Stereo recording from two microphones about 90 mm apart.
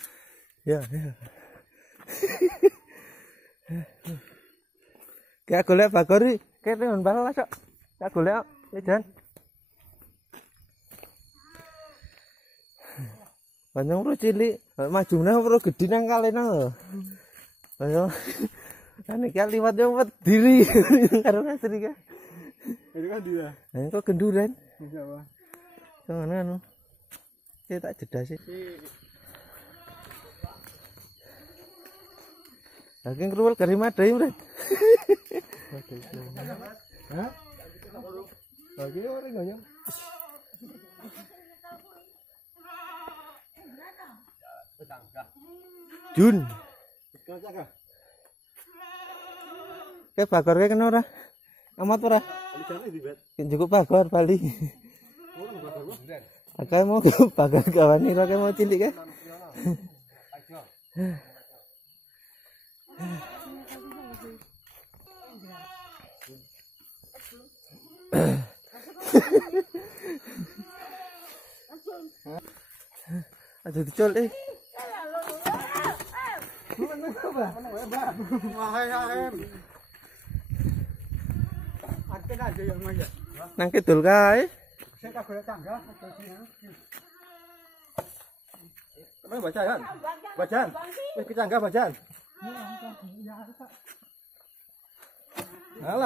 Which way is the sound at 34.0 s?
25° left (ahead or behind).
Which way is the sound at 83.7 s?
20° left (ahead or behind).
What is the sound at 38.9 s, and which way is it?
Speech, 45° left (ahead or behind).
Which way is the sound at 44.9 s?
5° left (ahead or behind).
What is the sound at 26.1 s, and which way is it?
Speech, 10° left (ahead or behind).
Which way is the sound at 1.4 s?
30° left (ahead or behind).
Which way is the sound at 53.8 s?
85° left.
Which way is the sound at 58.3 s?
55° left (ahead or behind).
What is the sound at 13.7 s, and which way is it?
Speech, 20° left (ahead or behind).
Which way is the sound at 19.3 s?
10° left (ahead or behind).